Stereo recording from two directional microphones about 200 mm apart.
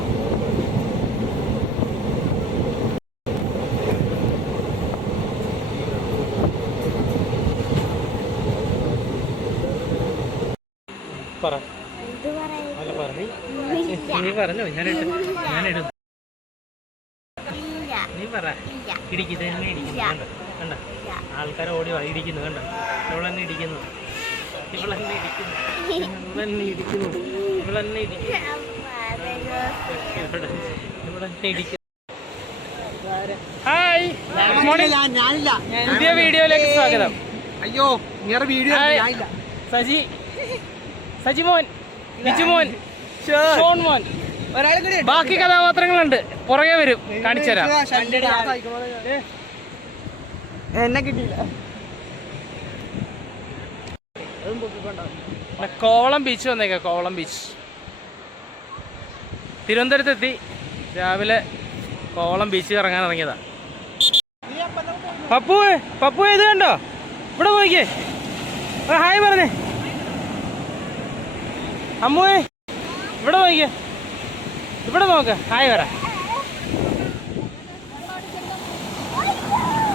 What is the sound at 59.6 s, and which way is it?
Speech, 5° right (ahead or behind).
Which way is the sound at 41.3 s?
15° left (ahead or behind).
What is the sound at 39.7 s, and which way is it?
Speech, 15° left (ahead or behind).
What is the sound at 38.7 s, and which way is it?
Speech, 5° left (ahead or behind).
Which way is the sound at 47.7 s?
60° right (ahead or behind).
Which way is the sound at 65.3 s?
10° right (ahead or behind).